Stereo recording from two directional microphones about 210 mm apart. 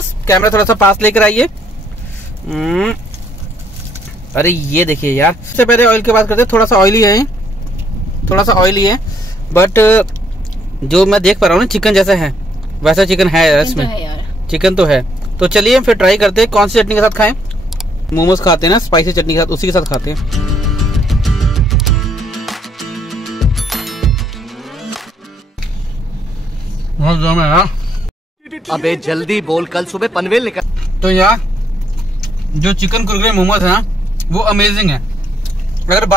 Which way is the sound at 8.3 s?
20° left (ahead or behind).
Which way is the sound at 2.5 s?
Centre (ahead or behind).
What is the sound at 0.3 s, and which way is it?
Speech, 15° left (ahead or behind).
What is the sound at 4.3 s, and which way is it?
Speech, 10° left (ahead or behind).